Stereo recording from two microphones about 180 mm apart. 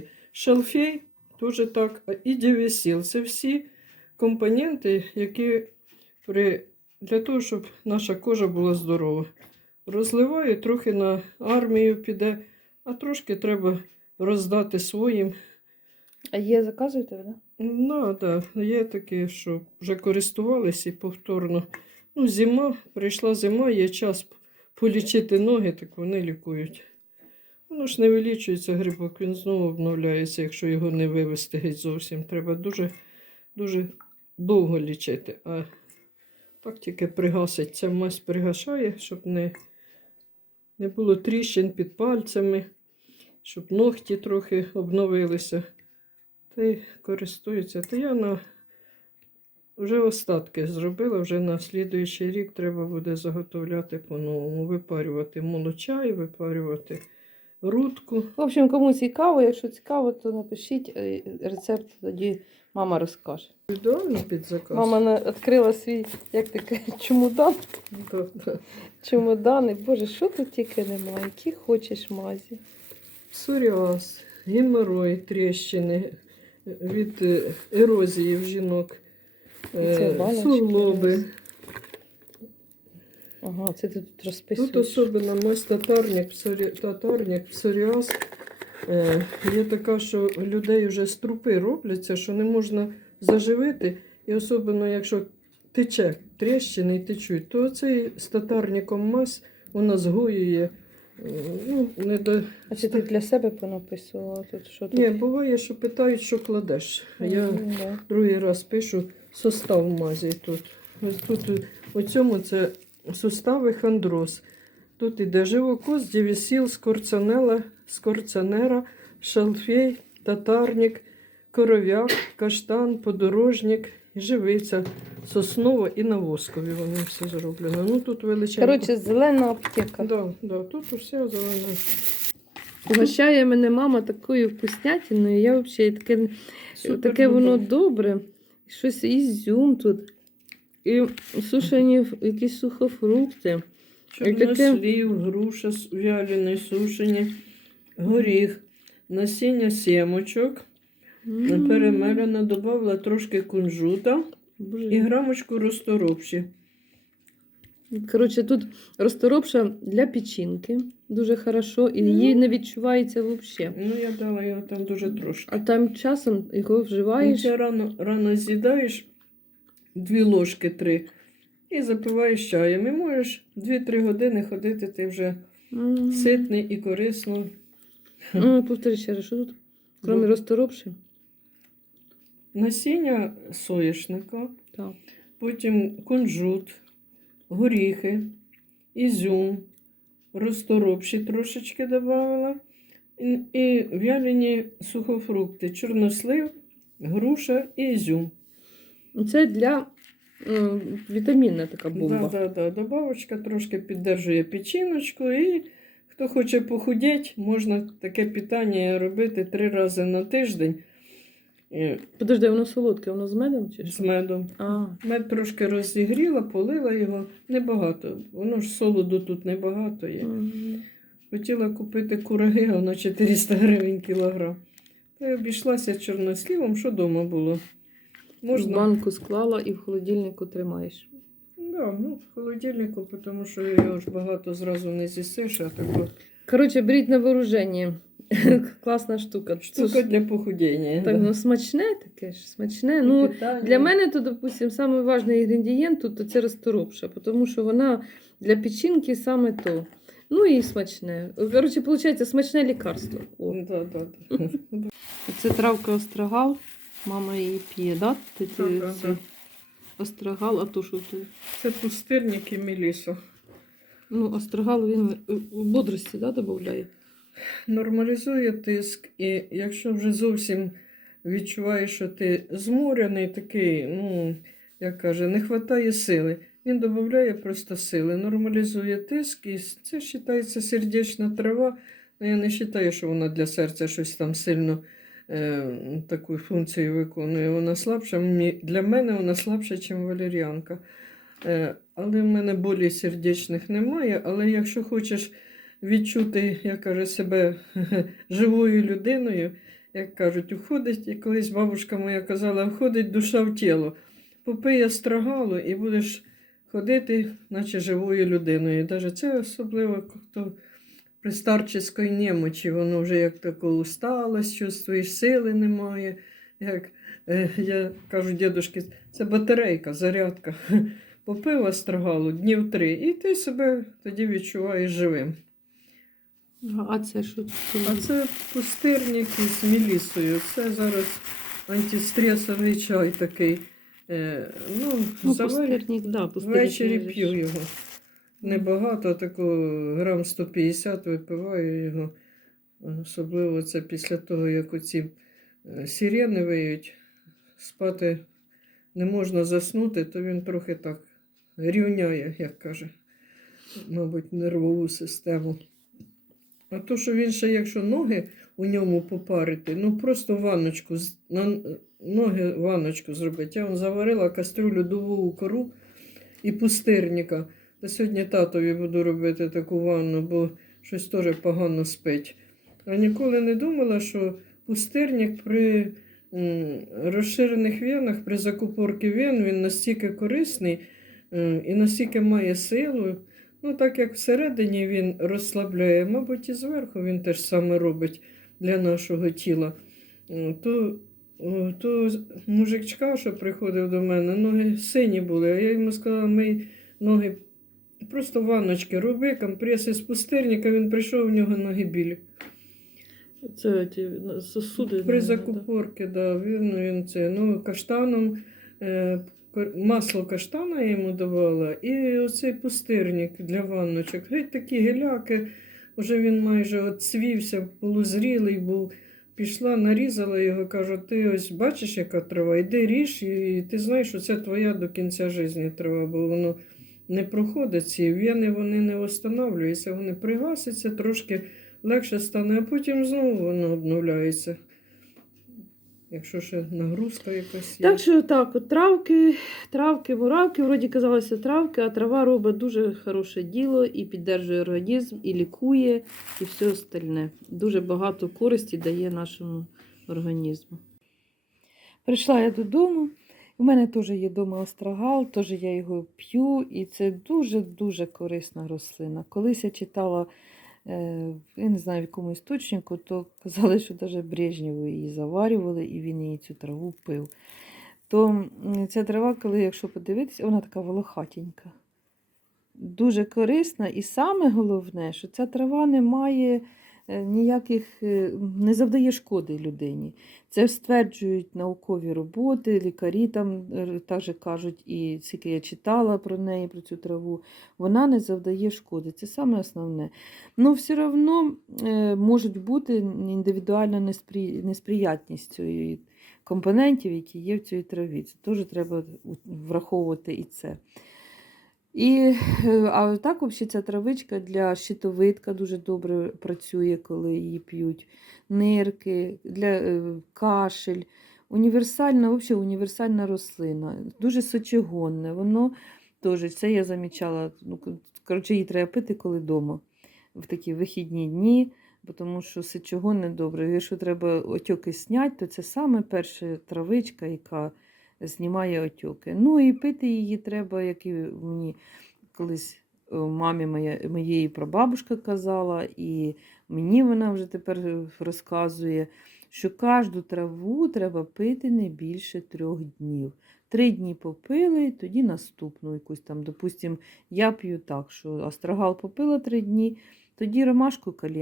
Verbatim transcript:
Шалфей теж так, і Девісіл. Це всі компоненти, які при... для того, щоб наша кожа була здорова. Розливаю, трохи на армію піде, а трошки треба роздати своїм. А є, заказуєте ви, так? Ну, так, да. Є такі, що вже користувалися і повторно. Ну, зима, прийшла зима, є час полічити ноги, так вони лікують. Воно ж не вилічується грибок, він знову обновляється, якщо його не вивести геть зовсім. Треба дуже, дуже довго лічити. А так тільки пригасить. Ця мазь пригашає, щоб не, не було тріщин під пальцями, щоб ногті трохи обновилися. Та й користуються. Та я на... вже остатки зробила, вже на слідуючий рік треба буде заготовляти по-новому. Випарювати молочай, випарювати рудку. В общем, кому цікаво, якщо цікаво, то напишіть рецепт, тоді мама розкаже. Ідеально під заказ. Мама відкрила свій, як таке, чемодан. Да, да. Чемодани. Боже, що тут тільки немає, які хочеш мазі. Псоріаз, геморой, тріщини від ерозії в жінок, суглоби. Ага, це ти тут розписуєш. Тут особливо мазь татарник, псорі... татарник, псоріаз. Е, є така, що людей вже струпи робляться, що не можна заживити. І особливо, якщо тече тріщини і течуть, то цей з татарником мазь вона згоює. Ну, не до... А це ти для себе понаписувала? Тут, що тут? Ні, буває, що питають, що кладеш. А я mm, да. другий раз пишу состав мазі тут. Ось тут у цьому це сустави хондроз. Тут іде живокос, Девісіл, скорцанела, скорцанера, шалфей, татарник, коров'як, каштан, подорожник, живиця, соснова і на воскові вони все зроблено. Ну тут величезно. Коротше, зелена аптека. Да, да, тут усе зелене. Угощає мене мама такою вкуснятиною, я взагалі таке, таке воно добре. Щось ізюм тут. І сушені якісь сухофрукти. Чорнослів, груша вялений, сушені, горіх, насіння сімочок, mm. перемелена, додала трошки кунжута Боже. І грамочку розторопші. Коротше, тут розторопша для печінки, дуже хорошо, і mm. її не відчувається взагалі. Ну, я дала його там дуже трошки. А там часом його вживаєш. І рано, рано з'їдаєш дві ложки, три. І запиваєш чаєм. І можеш дві-три години ходити, ти вже mm. ситний і корисно. Mm, повтори ще раз, що тут? Крім розторопши? Насіння соняшника, так. Потім кунжут, горіхи, ізюм, розторопші трошечки додавала. І, і вялені сухофрукти, чорнослив, груша і ізюм. Це для е, вітамінна така бомба. Так, так, так. Добавочка трошки піддержує печіночку. І хто хоче похудіти, можна таке питання робити три рази на тиждень. Подожди, воно солодке, воно з медом? Чи з медом. А. Мед трошки розігріла, полила його. Небагато. Воно ж солоду тут небагато є. Угу. Хотіла купити кураги, а воно чотириста гривень кілограм. Та й обійшлася чорнослівом, що вдома було. Можна... В банку склала і в холодильнику тримаєш. Так, да, ну в холодильнику, тому що його ж багато зразу не з'їсиш, а тако... Коротше, беріть на вооруження. Класна штука. Штука для похудіння. Так, да. Ну смачне таке ж, смачне. Ну, для мене, то, допустим, самий важливий інгредієнт тут це розторопша, тому що вона для печінки саме то. Ну і смачне. Коротше, виходить, смачне лікарство. О. Да, да, да. Це травка острогал. Мама її п'є, да? Ти да, да, да. Острогал, а то що ти? Це пустирник і меліса. Ну, острогал він в бодрості, да, додає? Нормалізує тиск, і якщо вже зовсім відчуваєш, що ти зморений, такий, ну, як каже, не вистачає сили, він додає просто сили, нормалізує тиск, і це вважається сердечна трава. Ну, я не вважаю, що вона для серця щось там сильно е, таку функцію виконує. Вона слабша. Для мене вона слабша, ніж валеріанка. Е, але в мене болі сердечних немає. Але якщо хочеш відчути, як каже, себе живою людиною, як кажуть, уходить, і колись бабушка моя казала, входить душа в тіло. Попий астрагалу і будеш ходити, наче живою людиною. Навіть це особливо, хто при старчеській немочі, воно вже як тако усталость, чувствуєш, сили немає. Як е, я кажу дідушки, це батарейка, зарядка. Попив астрагалу днів три, і ти себе тоді відчуваєш живим. А це що? А це пустирник із мелісою. Це зараз антистресовий чай такий. Е, ну, ну пустирник, да, пустирник. Ввечері п'ю його. Небагато, такого грам сто п'ятдесят випиваю його. Особливо це після того, як оці сирени виють, спати не можна заснути, то він трохи так рівняє, як каже, мабуть, нервову систему. А то, що він ще, якщо ноги у ньому попарити, ну просто ванночку, на ноги ванночку зробити. Я вам заварила кастрюлю дубову кору і пустирника. Та сьогодні татові буду робити таку ванну, бо щось теж погано спить. А ніколи не думала, що пустирник при м, розширених венах, при закупорці вен, він настільки корисний м, і настільки має силу. Ну, так як всередині він розслабляє, мабуть, і зверху він теж саме робить для нашого тіла. То, то мужичка, що приходив до мене, ноги сині були, а я йому сказала, мий ноги, просто ванночки роби, компреси з пустирника, він прийшов, в нього ноги білі. Це ті сосуди? При закупорці, да, він, він це, ну, каштаном, е, масло каштана я йому давала, і оцей пустирник для ванночок. Геть такі геляки, вже він майже отцвівся, полузрілий був. Пішла, нарізала його, кажу, ти ось бачиш, яка трава, йди ріж, і ти знаєш, що це твоя до кінця життя трава, бо воно не проходить, ці вени, вони не встановлюються, вони пригасяться, трошки легше стане, а потім знову воно обновляється. Якщо ще нагрузка якась є. Так що так, от травки, травки, муравки, вроді казалося травки, а трава робить дуже хороше діло і піддержує організм, і лікує, і все остальне. Дуже багато користі дає нашому організму. Прийшла я додому, у мене теж є вдома астрагал, теж я його п'ю, і це дуже-дуже корисна рослина. Колись я читала, я не знаю, в якому істочнику, то казали, що навіть Брежнєву її заварювали, і він її цю траву пив. То ця трава, коли, якщо подивитися, вона така волохатенька. Дуже корисна, і саме головне, що ця трава не має ніяких, не завдає шкоди людині. Це стверджують наукові роботи, лікарі там також кажуть, і скільки я читала про неї, про цю траву, вона не завдає шкоди. Це саме основне. Ну, все одно можуть бути індивідуальна неспри... несприятність цієї компонентів, які є в цій траві. Це теж треба враховувати і це. І, а так, взагалі, ця травичка для щитовидка дуже добре працює, коли її п'ють. Нирки, для е, кашель. Універсальна, взагалі, універсальна рослина. Дуже сочегонне. Воно теж, це я замічала, ну, коротше, її треба пити, коли вдома. В такі вихідні дні, тому що сочегонне добре. Якщо треба отьоки зняти, то це саме перша травичка, яка знімає отьоки. Ну і пити її треба, як і мені колись мамі моя, моєї прабабушка казала, і мені вона вже тепер розказує, що кожну траву треба пити не більше трьох днів. Три дні попили, тоді наступну якусь там, допустим, я п'ю так, що астрагал попила три дні, тоді ромашку каліну.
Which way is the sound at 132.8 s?
Centre (ahead or behind).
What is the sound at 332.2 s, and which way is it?
Speech, 30° right (ahead or behind).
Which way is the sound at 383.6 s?
45° right (ahead or behind).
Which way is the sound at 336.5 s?
35° right (ahead or behind).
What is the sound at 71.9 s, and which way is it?
Speech, centre (ahead or behind).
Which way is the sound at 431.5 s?
45° right (ahead or behind).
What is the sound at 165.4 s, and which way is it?
Speech, centre (ahead or behind).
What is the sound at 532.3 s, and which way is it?
Speech, 15° right (ahead or behind).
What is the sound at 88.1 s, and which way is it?
Crumpling, 10° left (ahead or behind).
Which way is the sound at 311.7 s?
25° right (ahead or behind).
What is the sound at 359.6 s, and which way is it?
Speech, 45° right (ahead or behind).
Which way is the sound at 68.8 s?
5° left (ahead or behind).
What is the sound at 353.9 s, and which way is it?
Speech, 40° right (ahead or behind).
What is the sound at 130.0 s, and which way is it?
Speech, 30° right (ahead or behind).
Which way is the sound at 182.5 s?
35° right (ahead or behind).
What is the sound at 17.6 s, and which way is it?
Speech, 40° right (ahead or behind).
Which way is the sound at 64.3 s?
15° right (ahead or behind).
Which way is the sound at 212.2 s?
Centre (ahead or behind).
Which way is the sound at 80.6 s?
15° right (ahead or behind).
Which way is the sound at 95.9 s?
20° right (ahead or behind).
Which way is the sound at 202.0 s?
40° right (ahead or behind).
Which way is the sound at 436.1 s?
40° right (ahead or behind).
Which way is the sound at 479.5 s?
5° right (ahead or behind).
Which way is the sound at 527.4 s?
10° right (ahead or behind).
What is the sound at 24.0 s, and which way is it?
Speech, 40° right (ahead or behind).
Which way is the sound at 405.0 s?
45° right (ahead or behind).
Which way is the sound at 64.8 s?
Centre (ahead or behind).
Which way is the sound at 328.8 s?
30° right (ahead or behind).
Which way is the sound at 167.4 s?
35° right (ahead or behind).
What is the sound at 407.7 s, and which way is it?
Speech, 40° right (ahead or behind).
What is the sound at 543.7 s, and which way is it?
Speech, 15° right (ahead or behind).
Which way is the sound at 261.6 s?
30° right (ahead or behind).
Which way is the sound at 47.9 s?
40° right (ahead or behind).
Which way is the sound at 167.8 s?
35° right (ahead or behind).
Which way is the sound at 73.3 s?
25° right (ahead or behind).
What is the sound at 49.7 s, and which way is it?
Speech, 35° right (ahead or behind).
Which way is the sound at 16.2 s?
Centre (ahead or behind).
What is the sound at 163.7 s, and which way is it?
A man's voice, 40° right (ahead or behind).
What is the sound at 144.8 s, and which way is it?
A man's voice, 40° right (ahead or behind).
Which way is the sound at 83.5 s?
Centre (ahead or behind).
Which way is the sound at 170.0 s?
40° right (ahead or behind).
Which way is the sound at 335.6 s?
Centre (ahead or behind).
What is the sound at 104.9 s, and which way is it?
Speech, 20° right (ahead or behind).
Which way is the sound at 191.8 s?
40° right (ahead or behind).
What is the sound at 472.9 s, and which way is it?
Speech, 5° right (ahead or behind).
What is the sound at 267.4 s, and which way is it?
Speech, 25° right (ahead or behind).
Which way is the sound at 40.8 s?
35° right (ahead or behind).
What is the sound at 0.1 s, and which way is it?
Speech, 40° right (ahead or behind).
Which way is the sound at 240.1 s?
35° right (ahead or behind).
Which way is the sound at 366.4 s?
40° right (ahead or behind).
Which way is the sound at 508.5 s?
20° right (ahead or behind).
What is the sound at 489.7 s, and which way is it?
Speech, 15° right (ahead or behind).